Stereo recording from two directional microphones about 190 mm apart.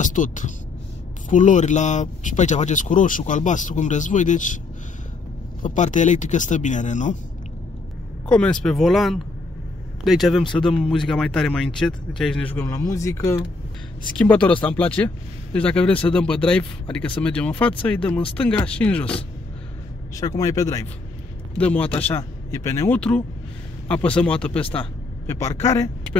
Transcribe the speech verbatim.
tot culori la, și pe aici faceți cu roșu, cu albastru, cum vreți voi, deci pe partea electrică stă bine Renault. Comenzi pe volan. De aici avem să dăm muzica mai tare, mai încet, deci aici ne jucăm la muzică. Schimbătorul ăsta îmi place, deci dacă vrem să dăm pe drive, adică să mergem în față, îi dăm în stânga și în jos. Și acum e pe drive. Dăm o dată așa, e pe neutru, apăsăm o dată pe asta, pe parcare.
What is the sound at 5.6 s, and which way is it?
Speech, 40° left (ahead or behind).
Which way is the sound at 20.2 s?
15° left (ahead or behind).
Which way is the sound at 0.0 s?
40° left (ahead or behind).